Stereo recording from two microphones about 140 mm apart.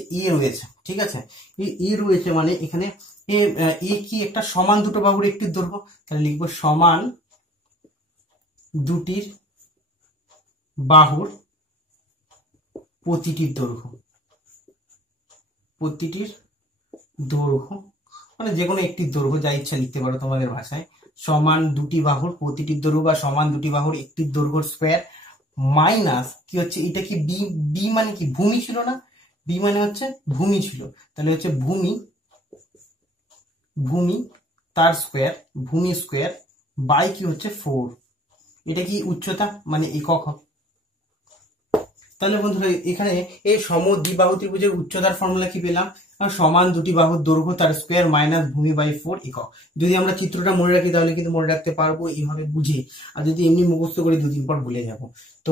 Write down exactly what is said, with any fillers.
ই রয়েছে, ঠিক আছে, ই রয়েছে মানে এখানে এ কি একটা সমান দুটো বাহুর একটি দৈর্ঘ্য, তাহলে লিখবো সমান দুটির বাহুর প্রতিটির দৈর্ঘ্য, প্রতিটির দৈর্ঘ্য মানে যে কোনো একটি দৈর্ঘ্য যা ইচ্ছা লিখতে পারো তোমাদের ভাষায়, সমান দুটি বাহুর প্রতিটির দৈর্ঘ্য বা সমান দুটি বাহুর একটি দৈর্ঘ্য স্কোয়ার মাইনাস কি হচ্ছে এটা কি বি, বি মানে কি ভূমি ছিল না, বি মানে হচ্ছে ভূমি ছিল, তাহলে হচ্ছে ভূমি ভূমি তার স্কোয়ার ভূমি স্কোয়ার বাই কি হচ্ছে ফোর, এটা কি উচ্চতা মানে একক। তাহলে বন্ধুরা এখানে এই সমদ্বিবাহু ত্রিভুজের উচ্চতার ফর্মুলা কি পেলাম, সমান দুটি বাহুর দৈর্ঘ্য তার স্কোয়ার মাইনাস ভূমি বাই ফোর একক। যদি আমরা চিত্রটা মনে রাখি তাহলে কিন্তু মনে রাখতে পারবো এইভাবে বুঝে, আর যদি এমনি মুখস্থ করে দুদিন পর ভুলে যাবো। তো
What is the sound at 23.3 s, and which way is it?
Speech, 35° left (ahead or behind).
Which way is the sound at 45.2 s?
45° left (ahead or behind).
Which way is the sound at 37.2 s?
35° left (ahead or behind).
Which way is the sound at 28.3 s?
45° left (ahead or behind).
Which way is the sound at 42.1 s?
40° left (ahead or behind).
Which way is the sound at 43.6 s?
70° left (ahead or behind).